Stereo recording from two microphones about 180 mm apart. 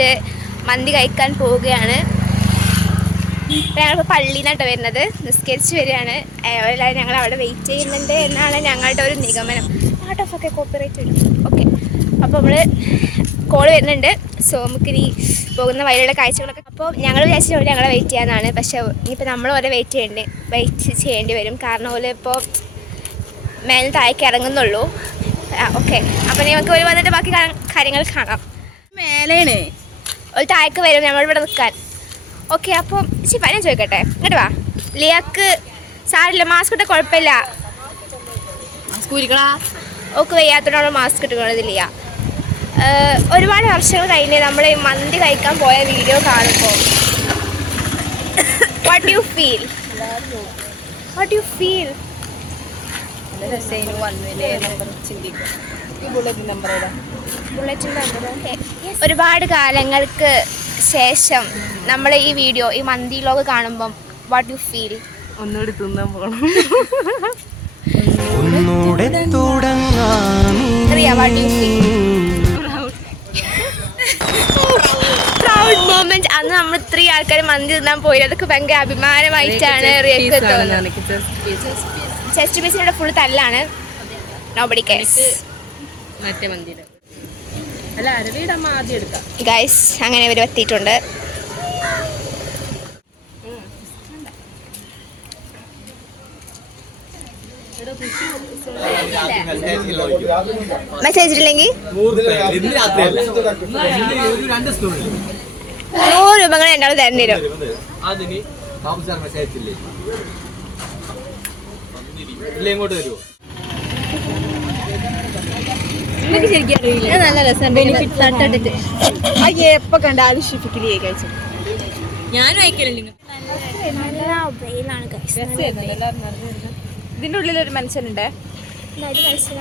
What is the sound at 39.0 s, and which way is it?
Speech, 45° right (ahead or behind).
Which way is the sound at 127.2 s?
10° left (ahead or behind).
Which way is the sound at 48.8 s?
10° left (ahead or behind).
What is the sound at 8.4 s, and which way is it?
Speech, 15° left (ahead or behind).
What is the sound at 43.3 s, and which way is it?
Speech, centre (ahead or behind).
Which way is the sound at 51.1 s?
5° left (ahead or behind).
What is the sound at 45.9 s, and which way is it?
Speech, 60° right (ahead or behind).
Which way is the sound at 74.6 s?
50° right (ahead or behind).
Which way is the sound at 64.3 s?
20° right (ahead or behind).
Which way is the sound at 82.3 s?
10° left (ahead or behind).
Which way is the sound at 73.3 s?
45° right (ahead or behind).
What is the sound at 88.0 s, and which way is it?
Speech, 55° left (ahead or behind).